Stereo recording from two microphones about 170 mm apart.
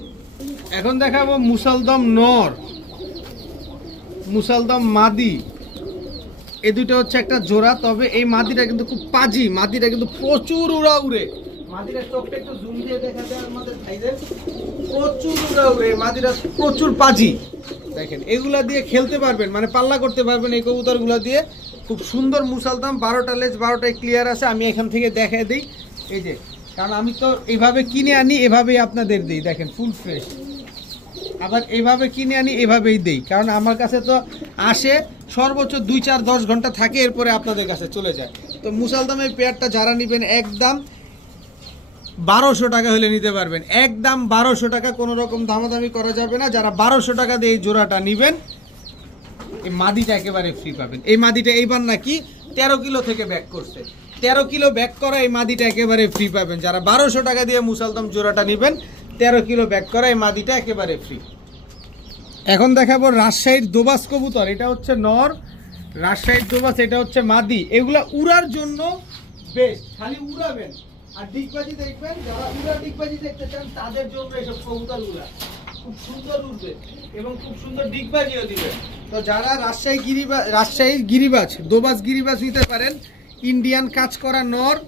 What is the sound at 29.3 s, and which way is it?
Speech, 70° left (ahead or behind).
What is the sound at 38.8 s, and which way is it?
A man's voice, 70° left (ahead or behind).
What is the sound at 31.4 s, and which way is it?
A man's voice, 90° left.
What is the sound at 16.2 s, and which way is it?
Speech, 25° left (ahead or behind).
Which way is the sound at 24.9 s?
60° left (ahead or behind).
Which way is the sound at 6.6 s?
90° left.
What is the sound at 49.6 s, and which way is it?
Speech, 90° left.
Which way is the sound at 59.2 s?
70° left (ahead or behind).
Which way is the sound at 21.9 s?
35° left (ahead or behind).